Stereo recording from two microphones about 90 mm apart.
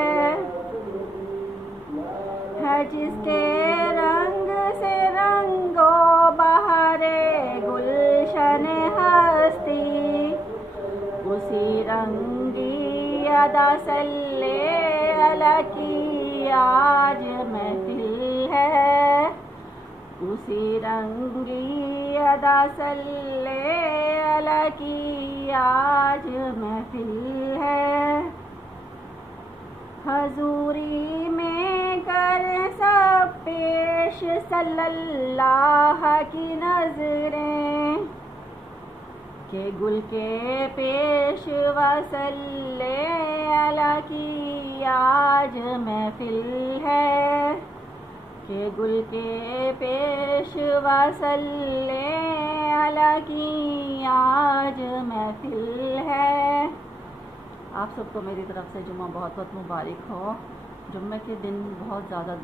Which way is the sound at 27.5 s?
35° left (ahead or behind).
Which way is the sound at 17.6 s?
35° left (ahead or behind).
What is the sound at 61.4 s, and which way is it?
Speech, 30° left (ahead or behind).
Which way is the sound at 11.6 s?
40° left (ahead or behind).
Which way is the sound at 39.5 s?
40° left (ahead or behind).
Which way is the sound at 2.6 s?
35° left (ahead or behind).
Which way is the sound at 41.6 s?
35° left (ahead or behind).